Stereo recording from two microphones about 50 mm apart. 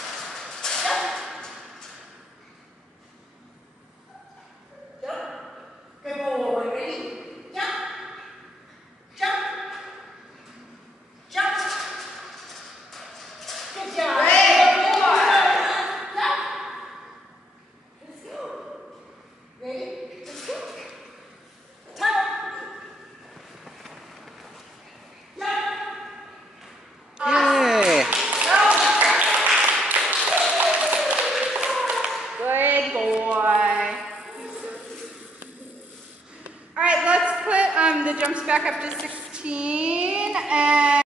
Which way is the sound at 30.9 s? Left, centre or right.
Centre.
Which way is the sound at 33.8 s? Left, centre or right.
Centre.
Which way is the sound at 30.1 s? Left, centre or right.
Right.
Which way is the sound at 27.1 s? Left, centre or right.
Centre.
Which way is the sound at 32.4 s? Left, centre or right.
Right.